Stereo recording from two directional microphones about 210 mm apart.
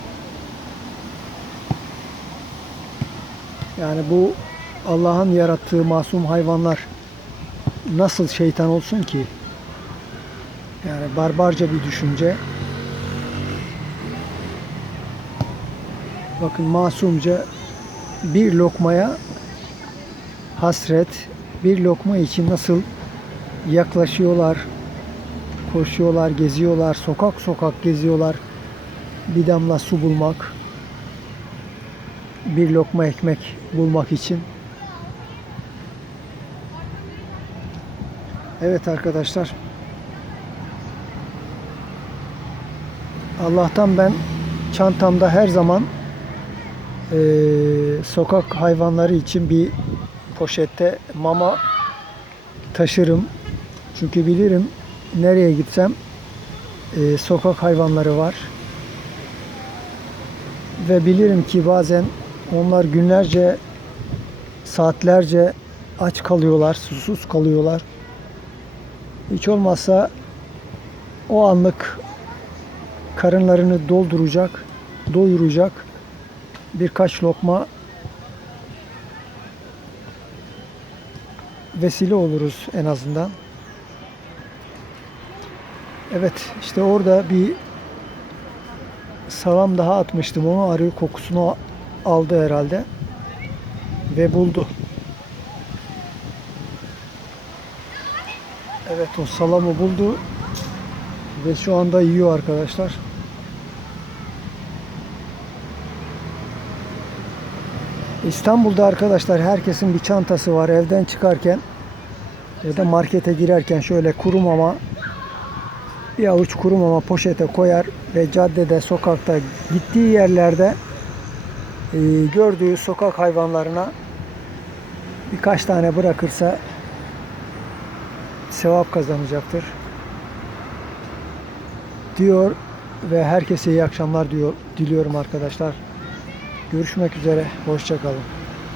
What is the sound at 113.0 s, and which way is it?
Speech, 15° right (ahead or behind).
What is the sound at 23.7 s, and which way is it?
Speech, 5° right (ahead or behind).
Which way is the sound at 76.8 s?
5° right (ahead or behind).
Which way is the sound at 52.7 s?
Centre (ahead or behind).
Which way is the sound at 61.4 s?
15° right (ahead or behind).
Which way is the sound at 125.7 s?
Centre (ahead or behind).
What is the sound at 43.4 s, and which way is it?
Speech, centre (ahead or behind).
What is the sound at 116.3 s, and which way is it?
Speech, 10° right (ahead or behind).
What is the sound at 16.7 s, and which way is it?
Speech, centre (ahead or behind).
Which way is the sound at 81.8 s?
10° left (ahead or behind).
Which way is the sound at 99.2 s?
Centre (ahead or behind).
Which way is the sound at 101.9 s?
Centre (ahead or behind).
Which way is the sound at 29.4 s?
20° right (ahead or behind).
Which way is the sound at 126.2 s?
25° right (ahead or behind).